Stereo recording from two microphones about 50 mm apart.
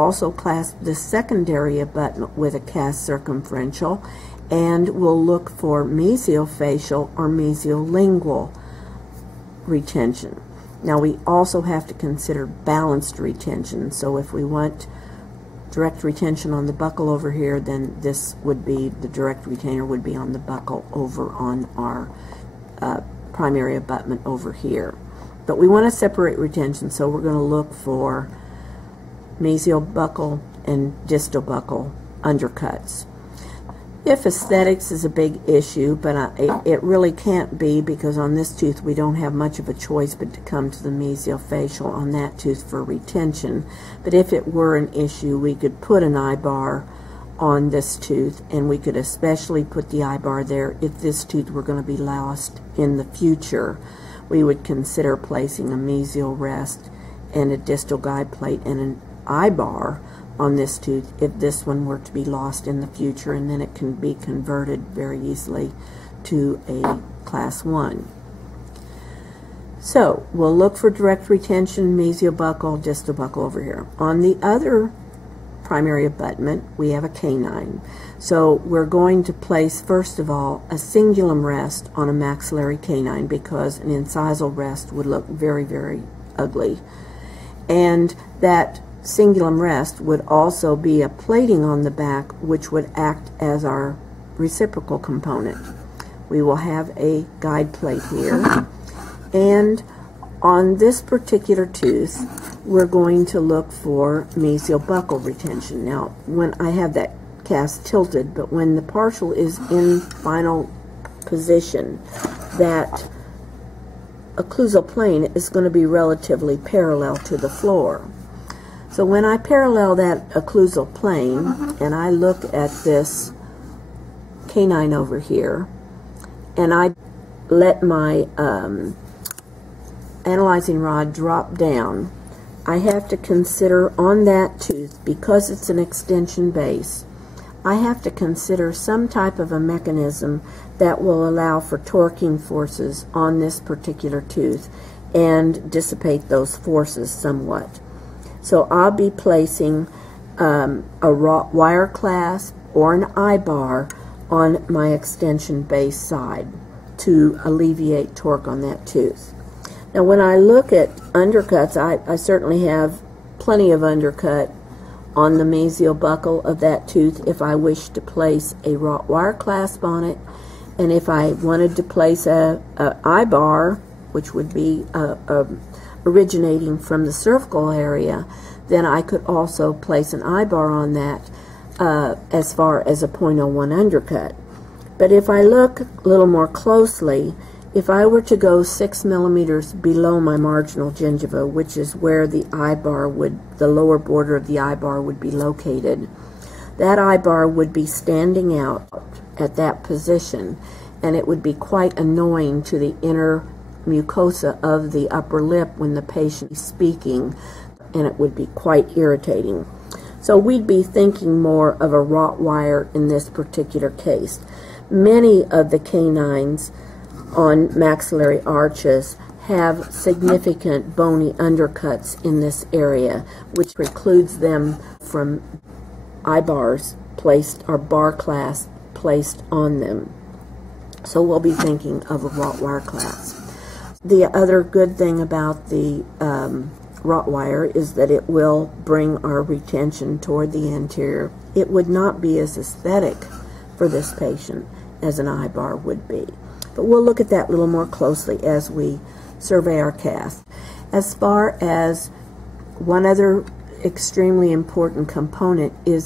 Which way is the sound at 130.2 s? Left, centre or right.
Centre.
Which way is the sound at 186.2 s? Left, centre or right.
Centre.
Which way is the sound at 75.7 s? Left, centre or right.
Centre.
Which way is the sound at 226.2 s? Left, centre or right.
Centre.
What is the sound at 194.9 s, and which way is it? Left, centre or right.
Speech, centre.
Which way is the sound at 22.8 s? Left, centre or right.
Centre.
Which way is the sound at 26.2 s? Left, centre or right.
Centre.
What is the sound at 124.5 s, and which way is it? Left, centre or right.
Speech, centre.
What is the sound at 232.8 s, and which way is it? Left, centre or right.
Dishes, centre.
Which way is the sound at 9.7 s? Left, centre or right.
Centre.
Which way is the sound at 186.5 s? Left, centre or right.
Centre.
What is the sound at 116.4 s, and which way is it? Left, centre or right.
Speech, centre.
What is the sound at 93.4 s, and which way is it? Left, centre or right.
A woman's voice, centre.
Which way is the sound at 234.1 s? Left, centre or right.
Centre.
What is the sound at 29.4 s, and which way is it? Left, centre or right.
A woman's voice, centre.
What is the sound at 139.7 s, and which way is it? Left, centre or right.
Speech, centre.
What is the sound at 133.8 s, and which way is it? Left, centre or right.
Speech, centre.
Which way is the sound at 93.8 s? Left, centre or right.
Centre.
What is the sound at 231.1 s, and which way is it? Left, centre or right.
Speech, centre.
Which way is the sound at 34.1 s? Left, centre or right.
Centre.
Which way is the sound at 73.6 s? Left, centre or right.
Centre.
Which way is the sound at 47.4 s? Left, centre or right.
Centre.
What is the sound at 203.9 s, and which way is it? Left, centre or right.
Speech, centre.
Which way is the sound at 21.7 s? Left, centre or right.
Centre.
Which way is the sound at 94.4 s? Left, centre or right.
Centre.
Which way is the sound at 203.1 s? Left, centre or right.
Centre.